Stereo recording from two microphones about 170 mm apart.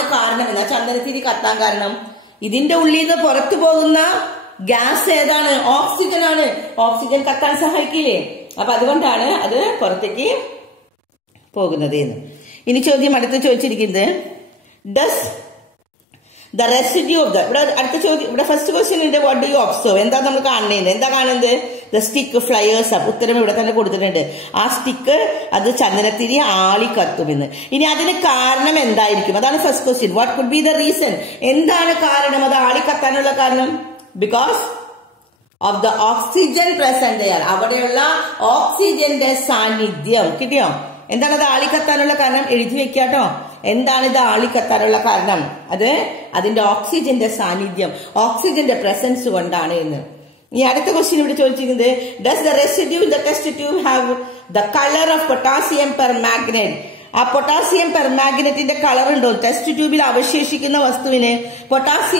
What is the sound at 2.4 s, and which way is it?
A woman's voice, 40° left (ahead or behind).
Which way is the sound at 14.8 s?
40° left (ahead or behind).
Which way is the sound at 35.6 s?
35° left (ahead or behind).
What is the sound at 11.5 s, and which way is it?
A woman's voice, 40° left (ahead or behind).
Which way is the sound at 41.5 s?
45° left (ahead or behind).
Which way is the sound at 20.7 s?
40° left (ahead or behind).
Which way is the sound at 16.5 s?
40° left (ahead or behind).